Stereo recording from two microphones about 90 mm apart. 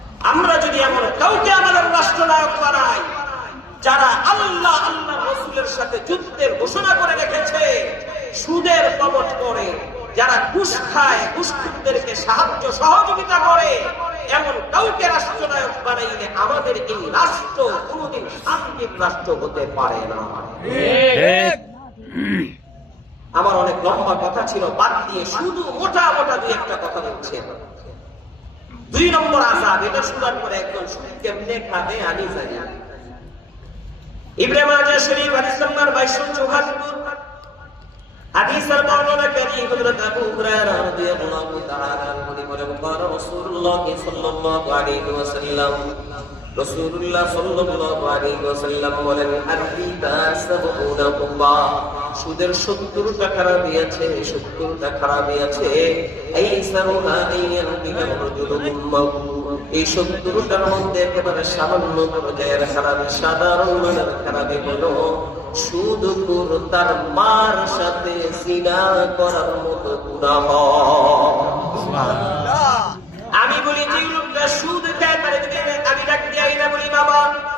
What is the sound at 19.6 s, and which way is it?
A man's voice, 25° right (ahead or behind).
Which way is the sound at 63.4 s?
25° right (ahead or behind).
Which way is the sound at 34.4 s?
25° right (ahead or behind).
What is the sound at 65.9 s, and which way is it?
Mantra, 25° right (ahead or behind).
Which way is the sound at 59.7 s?
25° right (ahead or behind).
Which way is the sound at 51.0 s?
25° right (ahead or behind).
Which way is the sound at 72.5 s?
30° left (ahead or behind).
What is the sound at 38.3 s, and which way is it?
A man's voice, 30° right (ahead or behind).